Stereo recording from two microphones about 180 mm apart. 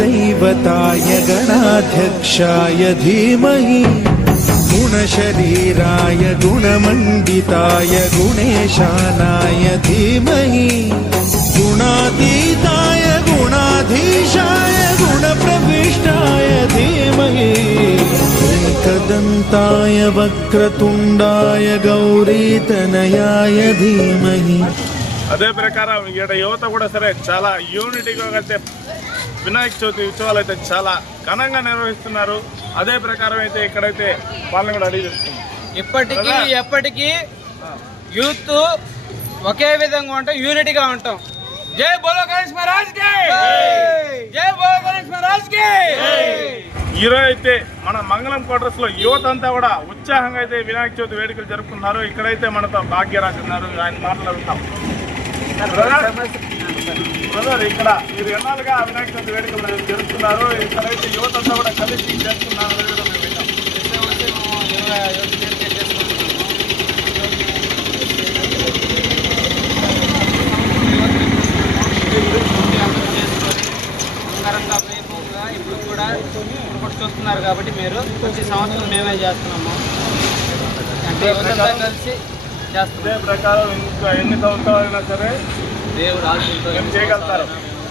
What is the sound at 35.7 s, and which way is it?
A man's voice, 5° right (ahead or behind).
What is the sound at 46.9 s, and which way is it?
Speech, centre (ahead or behind).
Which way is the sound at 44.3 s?
5° right (ahead or behind).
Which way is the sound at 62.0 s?
40° right (ahead or behind).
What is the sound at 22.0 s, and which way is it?
Music, centre (ahead or behind).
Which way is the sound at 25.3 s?
10° left (ahead or behind).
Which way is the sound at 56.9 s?
55° right (ahead or behind).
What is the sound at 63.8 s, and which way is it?
Vehicle, 40° right (ahead or behind).